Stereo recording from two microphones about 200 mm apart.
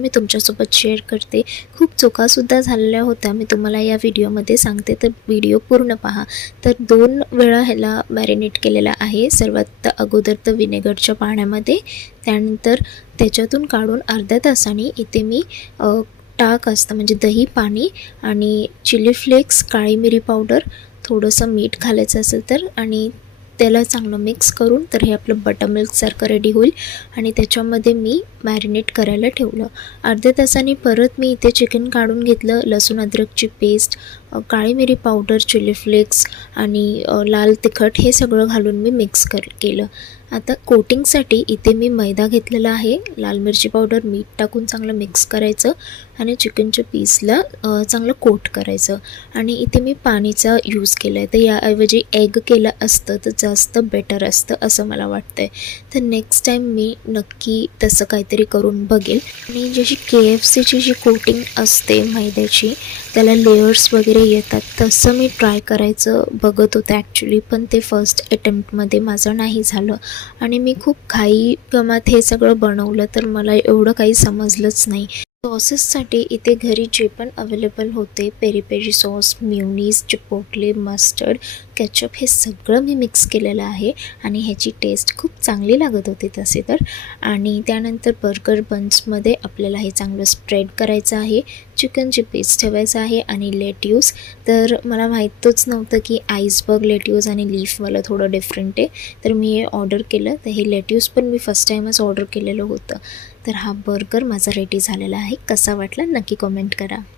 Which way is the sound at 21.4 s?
50° left (ahead or behind).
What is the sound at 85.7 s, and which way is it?
A woman's voice, 45° left (ahead or behind).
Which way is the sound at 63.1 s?
50° left (ahead or behind).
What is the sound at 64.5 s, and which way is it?
Speech, 50° left (ahead or behind).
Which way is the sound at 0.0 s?
45° left (ahead or behind).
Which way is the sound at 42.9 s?
50° left (ahead or behind).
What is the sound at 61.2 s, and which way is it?
Speech, 55° left (ahead or behind).